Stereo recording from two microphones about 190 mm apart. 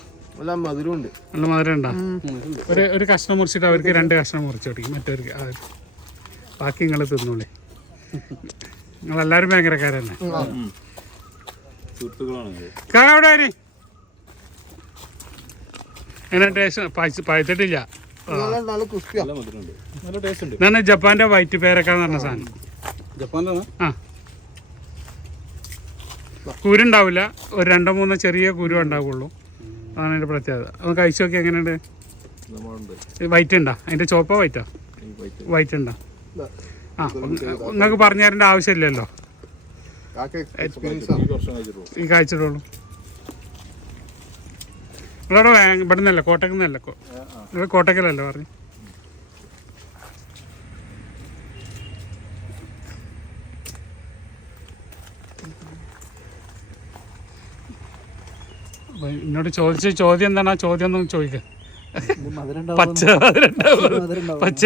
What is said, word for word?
നല്ല മധുരം ഉണ്ട്. നല്ല മധുരം ഉണ്ടോ? ഒരു ഒരു കഷ്ണം മുറിച്ചിട്ട് അവർക്ക് രണ്ട് കഷ്ണം മുറിച്ച് കൊടുക്കും, മറ്റവർക്ക് ബാക്കി നിങ്ങൾ തിന്നോളേ. നിങ്ങളെല്ലാവരും ഭയങ്കരക്കാരന്നെ. എവിടെ എങ്ങനെ ടേസ്റ്റ്? പഴുത്തിട്ടില്ല. ഇതാണ് ജപ്പാന്റെ വൈറ്റ് പേരക്കാന്ന് പറഞ്ഞ സാധനം. ആ കുരുണ്ടാവില്ല, ഒരു രണ്ടോ മൂന്നോ ചെറിയ കുരു ഉണ്ടാവുള്ളൂ. അതാണ് അതിന്റെ പ്രത്യേകത. ഒന്ന് കഴിച്ചു നോക്കി എങ്ങനെയുണ്ട്? വൈറ്റ് ഉണ്ടോ? അതിന്റെ ചോപ്പ വൈറ്റാ? വൈറ്റ് ഉണ്ടോ? ആ നിങ്ങൾക്ക് പറഞ്ഞു തരേണ്ട ആവശ്യമില്ലല്ലോ, ഈ കഴിച്ചിട്ടുള്ളൂ. നിങ്ങളവിടെ ഇവിടെ നിന്നല്ല, കോട്ടയ്ക്ക് നിന്നല്ല? നിങ്ങൾ കോട്ടയ്ക്കലല്ലേ പറഞ്ഞു? എന്നോട് ചോദിച്ച ചോദ്യം എന്താണ്? ആ ചോദ്യം ഒന്നും ചോദിക്കുക. പച്ച പച്ച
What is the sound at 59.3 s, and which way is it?
Speech, 5° left (ahead or behind).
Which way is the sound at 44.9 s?
15° left (ahead or behind).